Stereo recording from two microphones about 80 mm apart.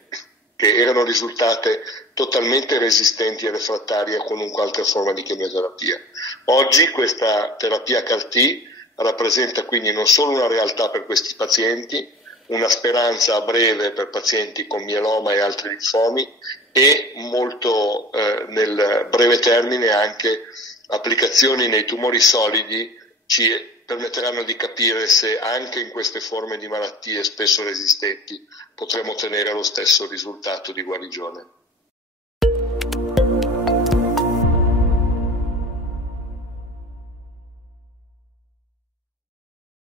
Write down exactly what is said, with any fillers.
che erano risultate totalmente resistenti e refrattarie a qualunque altra forma di chemioterapia. Oggi questa terapia C A R T rappresenta quindi non solo una realtà per questi pazienti, una speranza a breve per pazienti con mieloma e altri linfomi e molto eh, nel breve termine anche applicazioni nei tumori solidi ci permetteranno di capire se anche in queste forme di malattie spesso resistenti potremo ottenere lo stesso risultato di guarigione.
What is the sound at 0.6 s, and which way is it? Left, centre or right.
Speech, left.